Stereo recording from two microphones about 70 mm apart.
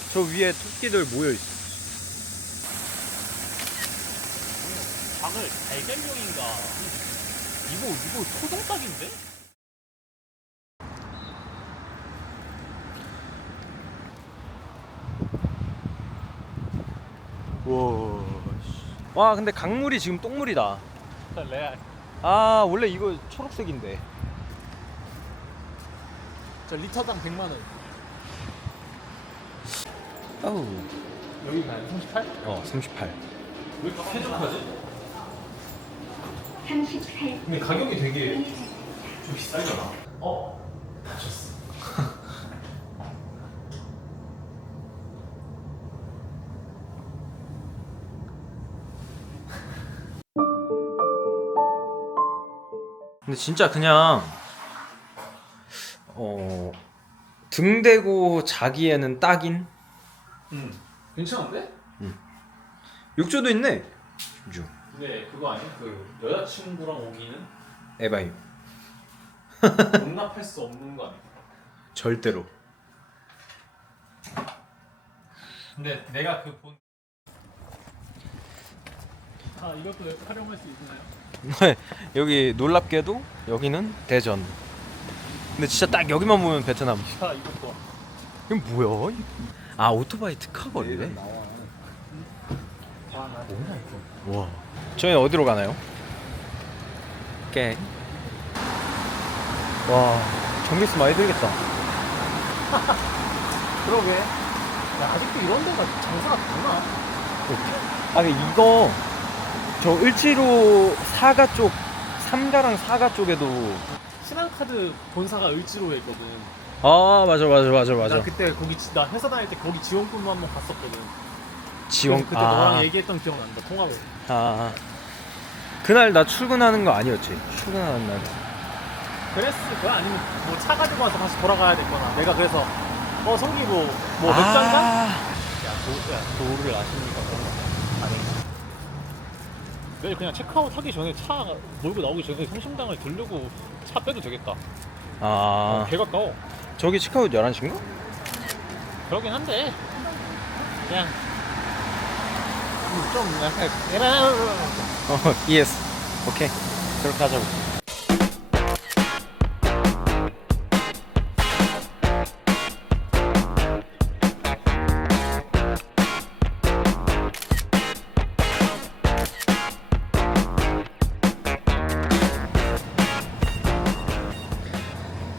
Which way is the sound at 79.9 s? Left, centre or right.
Left.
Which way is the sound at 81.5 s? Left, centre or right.
Centre.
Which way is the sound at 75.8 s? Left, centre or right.
Left.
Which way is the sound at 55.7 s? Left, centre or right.
Centre.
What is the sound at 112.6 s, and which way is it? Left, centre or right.
Speech, left.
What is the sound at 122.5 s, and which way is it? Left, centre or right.
Speech, left.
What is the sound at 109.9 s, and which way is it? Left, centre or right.
Speech, left.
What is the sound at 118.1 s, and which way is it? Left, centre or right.
Speech, left.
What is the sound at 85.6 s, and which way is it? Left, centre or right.
Speech, centre.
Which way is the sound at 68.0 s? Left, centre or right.
Centre.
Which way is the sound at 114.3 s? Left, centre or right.
Left.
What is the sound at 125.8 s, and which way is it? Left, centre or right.
Speech, left.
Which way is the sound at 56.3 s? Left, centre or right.
Centre.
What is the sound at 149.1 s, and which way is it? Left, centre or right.
Mantra, centre.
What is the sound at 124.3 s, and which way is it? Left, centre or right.
Speech, centre.